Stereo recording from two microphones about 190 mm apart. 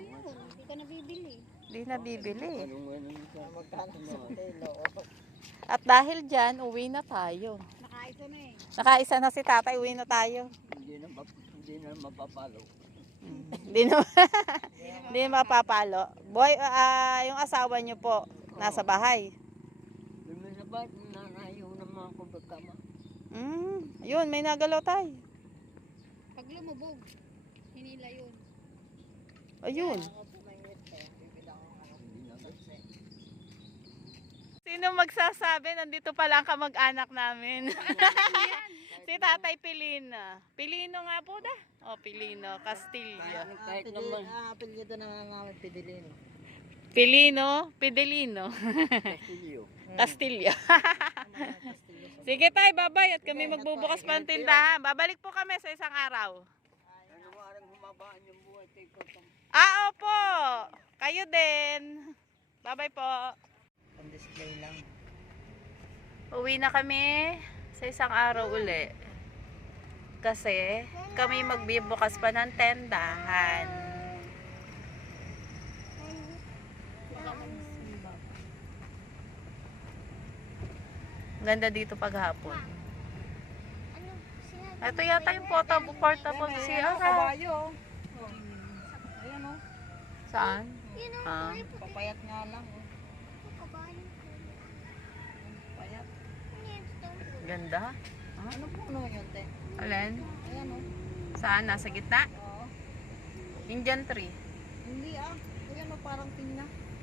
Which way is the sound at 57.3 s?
5° right (ahead or behind).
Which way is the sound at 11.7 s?
15° right (ahead or behind).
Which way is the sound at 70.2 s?
5° right (ahead or behind).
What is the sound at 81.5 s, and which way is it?
A woman's voice, 10° right (ahead or behind).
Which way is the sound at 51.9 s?
50° right (ahead or behind).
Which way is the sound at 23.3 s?
10° right (ahead or behind).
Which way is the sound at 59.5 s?
10° right (ahead or behind).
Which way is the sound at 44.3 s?
40° right (ahead or behind).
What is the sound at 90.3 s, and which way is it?
A woman's voice, 20° right (ahead or behind).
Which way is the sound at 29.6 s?
15° right (ahead or behind).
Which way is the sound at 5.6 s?
10° right (ahead or behind).